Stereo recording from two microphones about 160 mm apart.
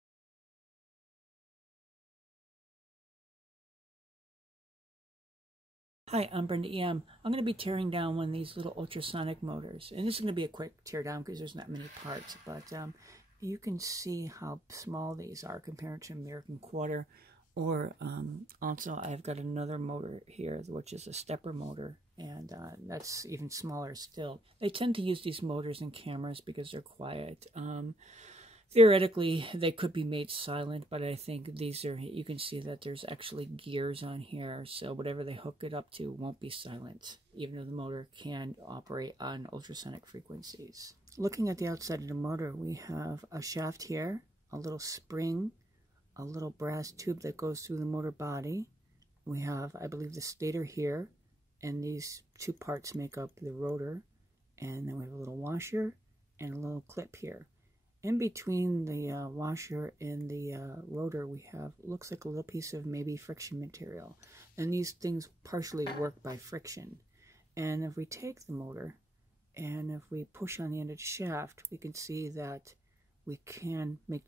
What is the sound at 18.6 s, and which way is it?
Speech, 60° right (ahead or behind).